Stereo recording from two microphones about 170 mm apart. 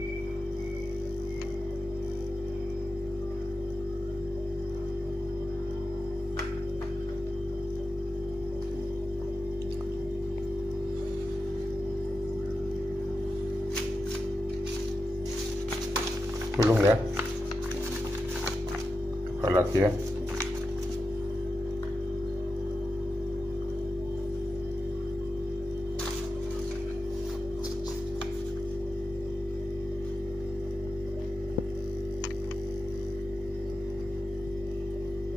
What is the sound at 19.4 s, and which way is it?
Speech, 15° right (ahead or behind).